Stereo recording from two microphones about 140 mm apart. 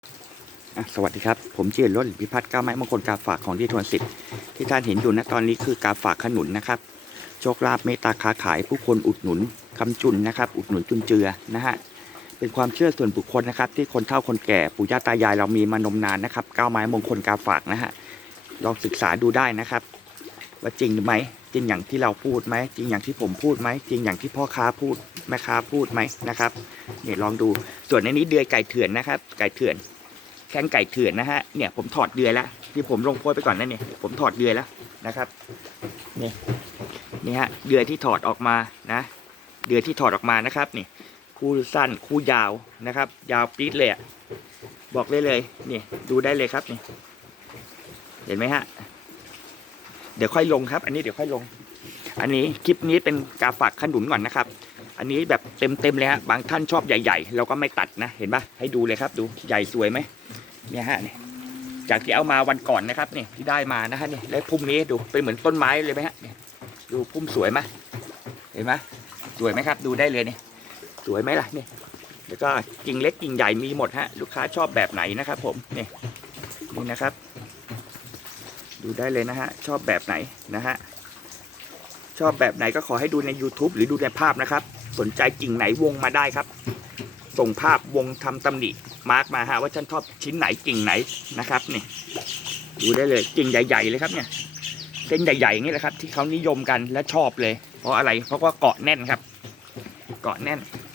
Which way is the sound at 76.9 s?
5° left (ahead or behind).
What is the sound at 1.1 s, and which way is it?
Speech, 15° right (ahead or behind).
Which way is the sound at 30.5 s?
10° left (ahead or behind).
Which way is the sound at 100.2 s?
5° right (ahead or behind).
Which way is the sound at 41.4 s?
15° left (ahead or behind).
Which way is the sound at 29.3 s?
Centre (ahead or behind).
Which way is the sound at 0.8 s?
Centre (ahead or behind).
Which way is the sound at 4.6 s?
5° left (ahead or behind).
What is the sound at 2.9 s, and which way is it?
Speech, 5° right (ahead or behind).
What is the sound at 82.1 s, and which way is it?
Speech, 10° right (ahead or behind).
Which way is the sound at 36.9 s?
10° left (ahead or behind).